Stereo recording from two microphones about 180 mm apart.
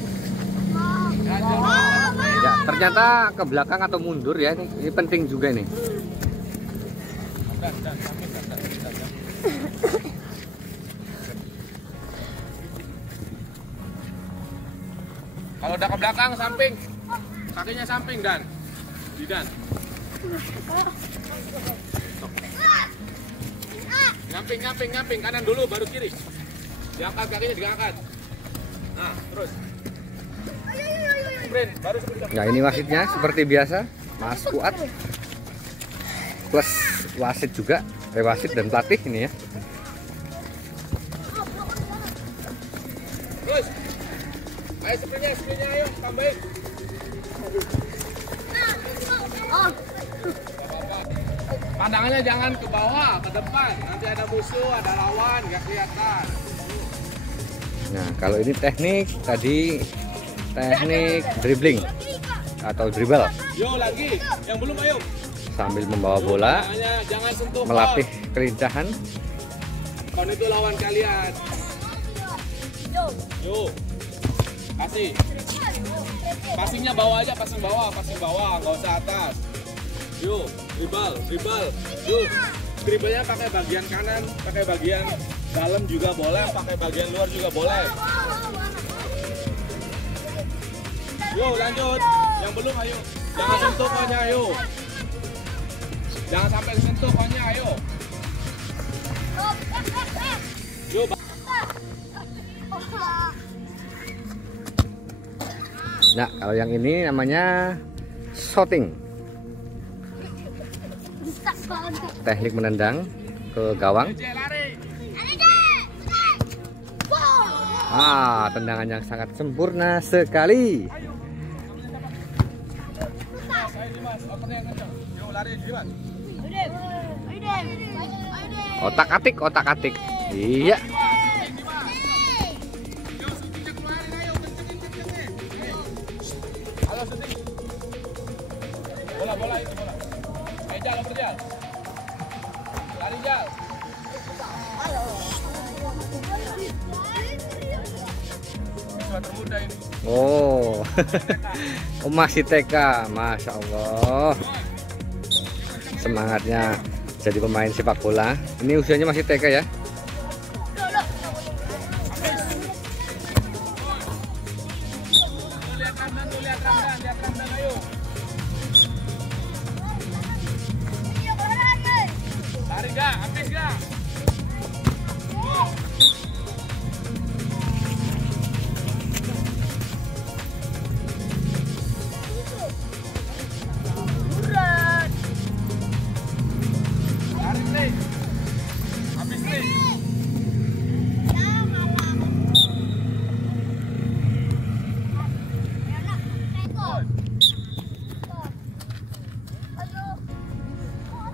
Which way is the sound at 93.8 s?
40° left (ahead or behind).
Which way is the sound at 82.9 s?
50° left (ahead or behind).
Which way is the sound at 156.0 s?
Centre (ahead or behind).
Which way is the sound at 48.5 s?
65° left (ahead or behind).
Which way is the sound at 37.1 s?
5° right (ahead or behind).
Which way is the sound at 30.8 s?
75° right (ahead or behind).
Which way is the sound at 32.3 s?
10° right (ahead or behind).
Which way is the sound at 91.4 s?
35° left (ahead or behind).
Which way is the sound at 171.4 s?
40° right (ahead or behind).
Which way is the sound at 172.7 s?
10° left (ahead or behind).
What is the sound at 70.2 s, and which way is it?
Speech, 50° left (ahead or behind).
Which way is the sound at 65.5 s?
Centre (ahead or behind).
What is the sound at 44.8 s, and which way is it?
Speech, 55° left (ahead or behind).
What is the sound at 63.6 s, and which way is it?
Speech, 40° left (ahead or behind).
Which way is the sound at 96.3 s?
45° left (ahead or behind).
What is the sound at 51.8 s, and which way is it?
Speech, 65° left (ahead or behind).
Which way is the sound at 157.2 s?
Centre (ahead or behind).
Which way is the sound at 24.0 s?
25° left (ahead or behind).